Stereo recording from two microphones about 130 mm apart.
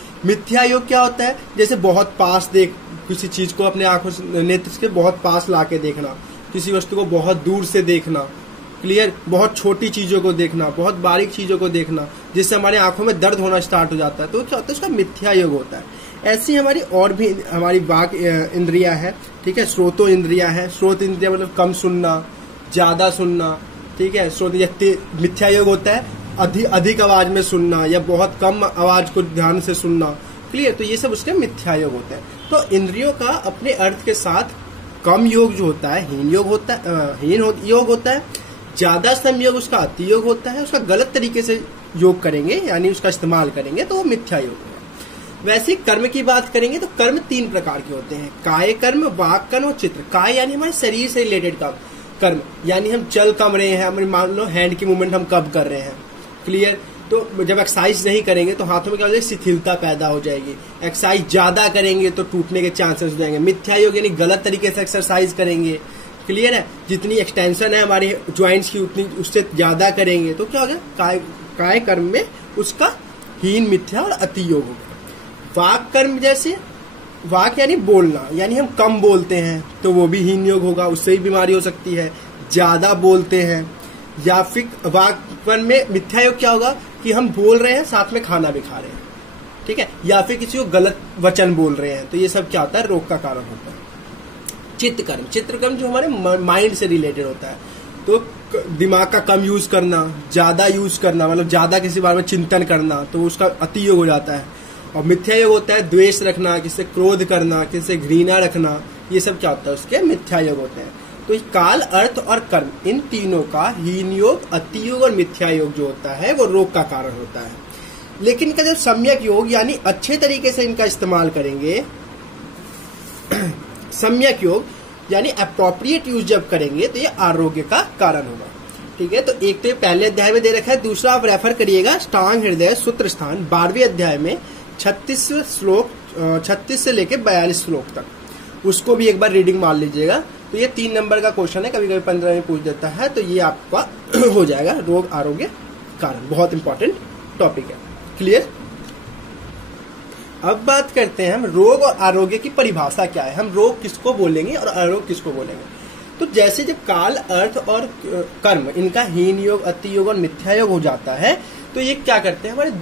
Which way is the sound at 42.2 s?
90° right.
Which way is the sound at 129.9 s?
65° right (ahead or behind).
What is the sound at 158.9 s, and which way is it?
Speech, 85° right.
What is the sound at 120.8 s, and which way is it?
A woman's voice, 75° right (ahead or behind).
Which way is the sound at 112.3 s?
90° right.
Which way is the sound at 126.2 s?
75° right (ahead or behind).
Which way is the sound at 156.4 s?
70° right (ahead or behind).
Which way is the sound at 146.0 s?
65° right (ahead or behind).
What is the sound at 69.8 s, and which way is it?
Speech, 70° right (ahead or behind).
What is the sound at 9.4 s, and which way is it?
Speech, 70° right (ahead or behind).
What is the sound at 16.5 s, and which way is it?
Speech, 90° right.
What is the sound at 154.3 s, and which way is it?
Speech, 65° right (ahead or behind).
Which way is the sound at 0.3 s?
75° right (ahead or behind).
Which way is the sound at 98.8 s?
80° right.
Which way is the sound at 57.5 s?
75° right (ahead or behind).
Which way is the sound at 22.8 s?
70° right (ahead or behind).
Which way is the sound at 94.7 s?
70° right (ahead or behind).